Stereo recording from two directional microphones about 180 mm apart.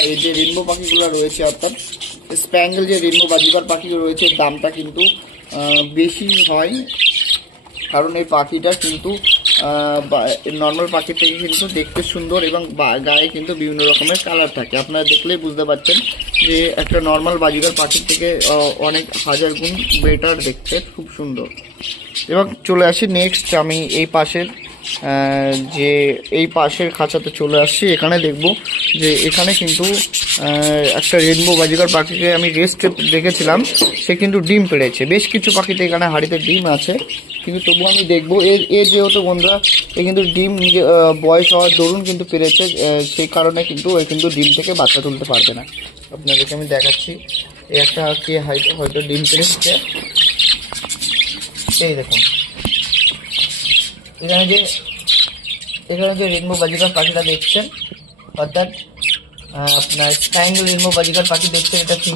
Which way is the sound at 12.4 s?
35° left (ahead or behind).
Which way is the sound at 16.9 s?
20° left (ahead or behind).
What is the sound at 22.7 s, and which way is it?
Speech, 20° right (ahead or behind).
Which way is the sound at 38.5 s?
30° left (ahead or behind).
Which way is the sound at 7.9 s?
35° left (ahead or behind).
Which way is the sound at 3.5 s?
35° left (ahead or behind).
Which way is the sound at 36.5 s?
30° left (ahead or behind).